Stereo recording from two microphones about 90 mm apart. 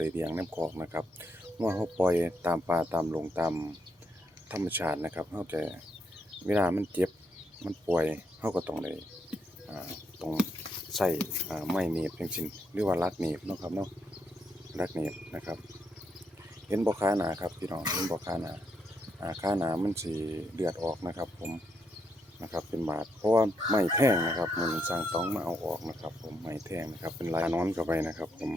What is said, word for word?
ไปเลี้ยงน้ำคอกนะครับเมื่อเขาปล่อยตามป่าตามลงตามธรรมชาตินะครับเขาจะเวลามันเจ็บมันป่วยเขาก็ต้องได้ต้องใส่ไม้เนีบจริงๆหรือว่ารักเนีบเนาะครับเนาะรักเนีบนะครับเห็นบ่อขาหนาครับพี่น้องเห็นบ่อขาหนาขาหนามันสีเดือดออกนะครับผมนะครับเป็นบาดเพราะว่าไม้แท่งนะครับมันสร้างต้องมาเอาออกนะครับผมไม้แท่งนะครับเป็นลายนอนเข้าไปนะครับผม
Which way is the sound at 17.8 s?
50° right (ahead or behind).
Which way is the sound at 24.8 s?
20° right (ahead or behind).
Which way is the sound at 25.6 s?
5° right (ahead or behind).